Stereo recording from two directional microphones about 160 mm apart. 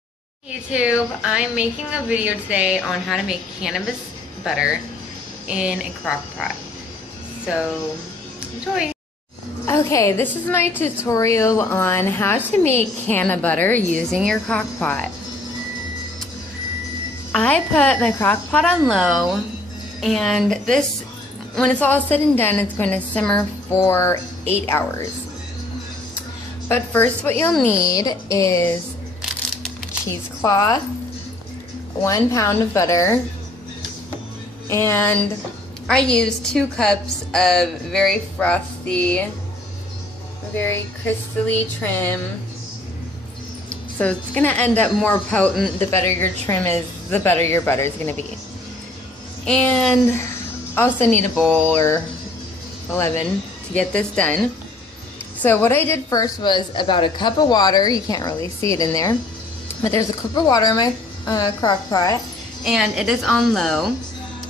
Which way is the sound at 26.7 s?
10° left (ahead or behind).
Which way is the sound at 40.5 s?
15° left (ahead or behind).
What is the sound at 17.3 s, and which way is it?
A woman's voice, 10° left (ahead or behind).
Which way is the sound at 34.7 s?
15° left (ahead or behind).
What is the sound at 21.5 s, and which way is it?
A woman's voice, 5° left (ahead or behind).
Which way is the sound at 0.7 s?
5° right (ahead or behind).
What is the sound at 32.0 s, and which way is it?
A woman's voice, 20° left (ahead or behind).